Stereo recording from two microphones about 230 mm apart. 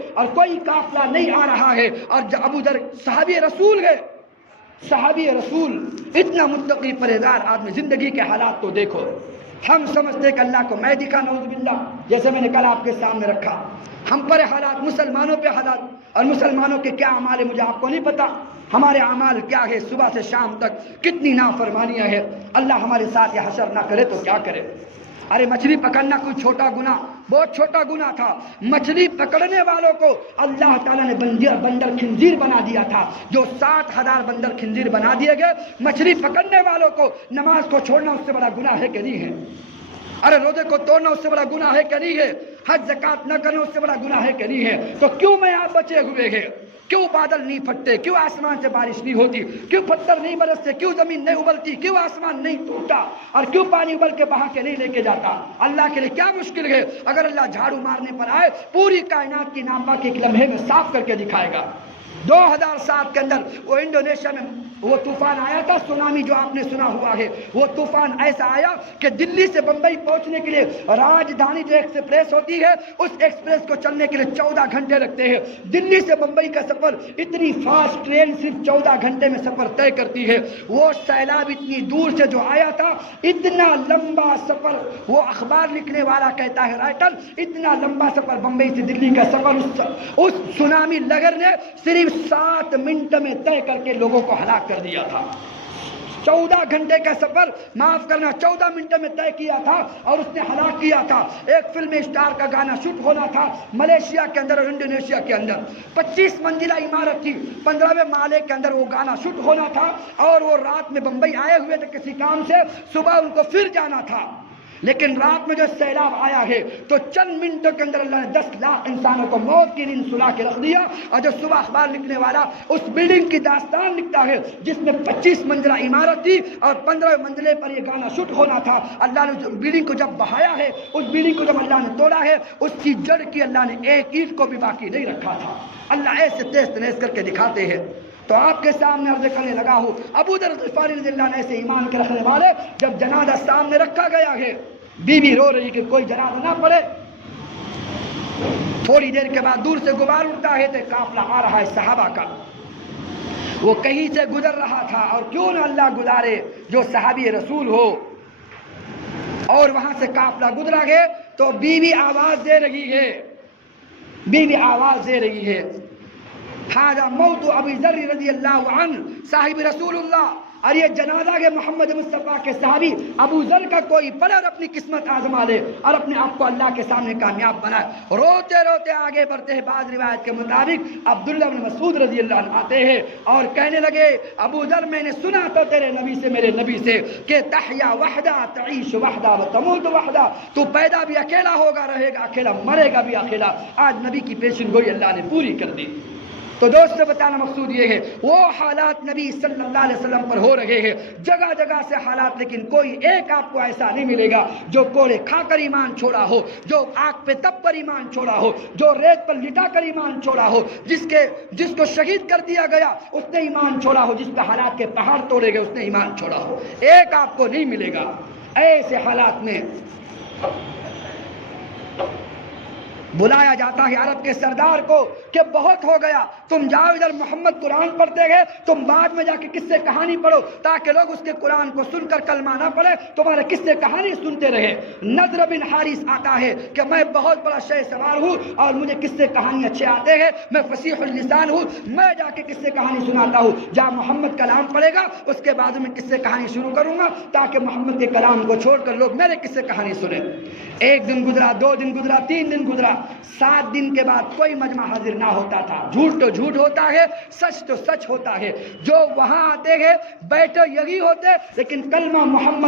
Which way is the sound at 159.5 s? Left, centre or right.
Right.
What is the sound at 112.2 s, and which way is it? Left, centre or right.
A man's voice, right.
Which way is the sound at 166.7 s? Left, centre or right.
Right.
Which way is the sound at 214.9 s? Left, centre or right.
Right.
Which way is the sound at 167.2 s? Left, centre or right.
Right.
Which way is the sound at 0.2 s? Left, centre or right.
Right.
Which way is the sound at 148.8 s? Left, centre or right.
Right.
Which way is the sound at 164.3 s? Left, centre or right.
Right.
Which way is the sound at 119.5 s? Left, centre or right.
Right.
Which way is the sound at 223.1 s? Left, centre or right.
Right.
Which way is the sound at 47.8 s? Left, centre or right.
Right.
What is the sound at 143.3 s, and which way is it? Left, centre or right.
A man's voice, right.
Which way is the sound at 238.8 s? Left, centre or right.
Right.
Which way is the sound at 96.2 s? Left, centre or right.
Right.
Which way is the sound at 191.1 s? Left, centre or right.
Right.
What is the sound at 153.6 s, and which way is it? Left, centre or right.
A man's voice, right.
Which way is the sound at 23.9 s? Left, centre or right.
Right.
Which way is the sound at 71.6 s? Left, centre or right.
Right.